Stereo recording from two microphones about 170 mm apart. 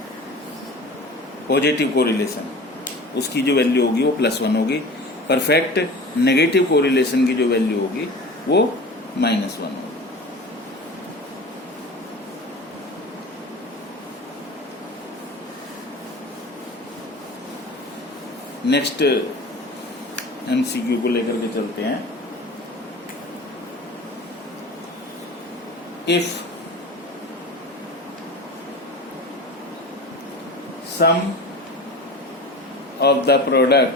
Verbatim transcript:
Positive correlation, उसकी जो value होगी वो प्लस वन होगी। परफेक्ट नेगेटिव कोरिलेशन की जो वैल्यू होगी वो माइनस वन होगी। नेक्स्ट एमसीक्यू को लेकर के चलते हैं। If some of the product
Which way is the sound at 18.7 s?
80° left.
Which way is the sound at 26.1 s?
85° left.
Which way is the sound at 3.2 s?
75° left (ahead or behind).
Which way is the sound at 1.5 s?
80° left.